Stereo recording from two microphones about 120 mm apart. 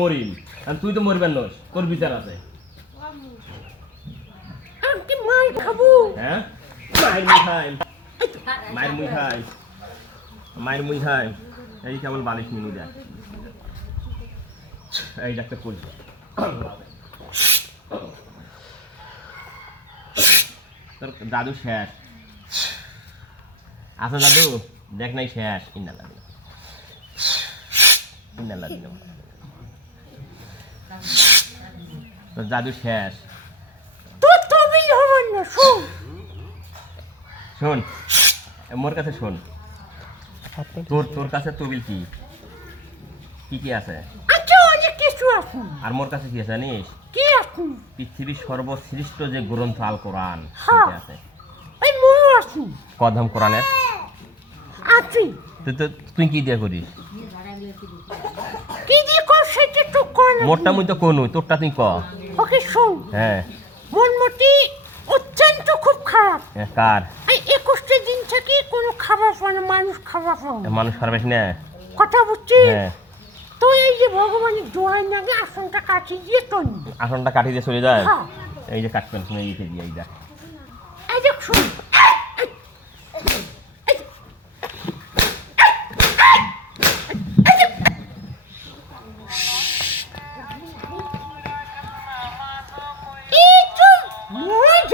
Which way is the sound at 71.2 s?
20° right (ahead or behind).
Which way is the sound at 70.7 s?
15° right (ahead or behind).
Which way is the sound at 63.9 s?
30° right (ahead or behind).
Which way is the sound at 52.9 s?
15° right (ahead or behind).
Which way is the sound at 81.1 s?
15° right (ahead or behind).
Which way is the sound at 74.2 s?
40° right (ahead or behind).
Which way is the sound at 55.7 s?
10° right (ahead or behind).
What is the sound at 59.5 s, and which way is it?
Speech, 35° right (ahead or behind).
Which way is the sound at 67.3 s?
25° right (ahead or behind).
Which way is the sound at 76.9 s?
15° right (ahead or behind).